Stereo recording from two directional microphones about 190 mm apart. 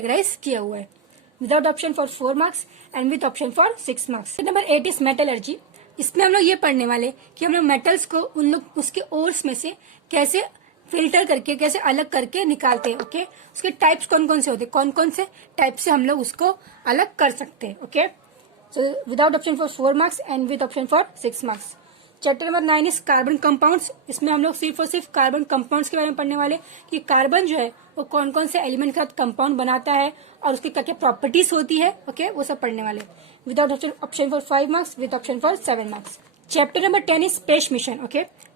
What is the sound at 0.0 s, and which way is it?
A woman's voice, 40° right (ahead or behind).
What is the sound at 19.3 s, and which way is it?
A woman's voice, 25° right (ahead or behind).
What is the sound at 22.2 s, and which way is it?
A woman's voice, 20° right (ahead or behind).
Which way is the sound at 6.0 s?
45° right (ahead or behind).